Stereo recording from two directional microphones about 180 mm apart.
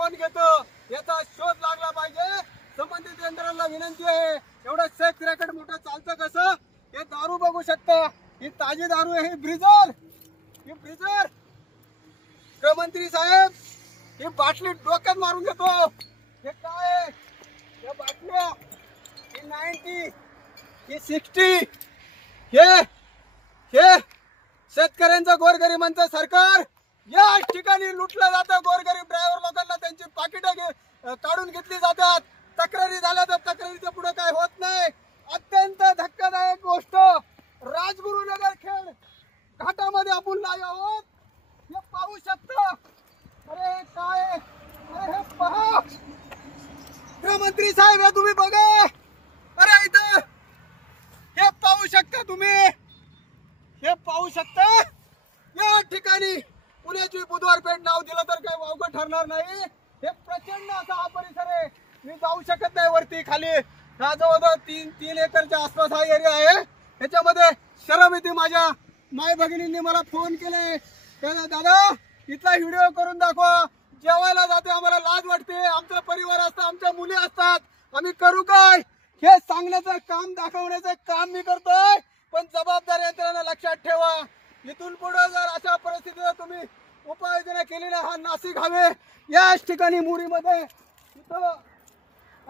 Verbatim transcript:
घेतो याचा शोध लागला पाहिजे। संबंधित यंत्रणांना विनंती आहे, एवढं सेफ क्रॅकेट मोठं चालतं कसं? हे दारू बघू शकता, ही ताजी दारू आहे, ही ब्रिजर, ही ब्रिजर। गृहमंत्री साहेब, ही बाटली डोक्यात मारून घेतो। हे काय आहे? या बाटल्या ही नाईन्टी, ही सिक्स्टी, हे हे शेतकऱ्यांचं गोरगरिबांचं सरकार या ठिकाणी लुटलं जातं। गोरगरीब ड्रायव्हर लोकांना त्यांची पाकिटं काढून घेतली जातात। तक्रारी झाल्या तर तक्रारीच्या पुढे काय होत नाही। अत्यंत धक्कादायक गोष्ट, राजगुरुनगर खेड घाटामध्ये आपण लाईव्ह आहोत, हे पाहू शकता। अरे काय, अरे हे पहा गृहमंत्री साहेब, हे तुम्ही बघा। अरे इथं हे पाहू शकता तुम्ही, हे पाहू शकता। या ठिकाणी पुण्याची बुधवार पेठ नाव दिलं तर काही वावगं ठरणार नाही। हे प्रचंड असा हा परिसर आहे, मी जाऊ शकत नाही वरती खाली। हा जवळजवळ तीन तीन एकरच्या आसपास हा एरिया आहे। त्याच्यामध्ये शरम येते, माझ्या माय भगिनींनी मला फोन केले, दादा इथला व्हिडिओ करून दाखवा, जेवायला जाते आम्हाला लाज वाटते, आमचा परिवार असतं, आमच्या मुली असतात, आम्ही करू काय? हे सांगण्याचं काम, दाखवण्याचं काम मी करतोय, पण जबाबदार यंत्रणा लक्षात ठेवा। इथून पुढे जर अशा परिस्थितीत तुम्ही उपाययोजना केली ना, हा नाशिक हवे याच ठिकाणी मुरीमध्ये इथं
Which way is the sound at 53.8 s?
40° left (ahead or behind).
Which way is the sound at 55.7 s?
25° left (ahead or behind).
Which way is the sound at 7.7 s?
25° left (ahead or behind).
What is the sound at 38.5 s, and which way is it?
Speech, 25° left (ahead or behind).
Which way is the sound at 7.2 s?
20° left (ahead or behind).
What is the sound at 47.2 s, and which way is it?
Speech, 40° left (ahead or behind).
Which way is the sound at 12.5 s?
20° left (ahead or behind).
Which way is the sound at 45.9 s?
40° right (ahead or behind).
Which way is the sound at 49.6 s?
55° left (ahead or behind).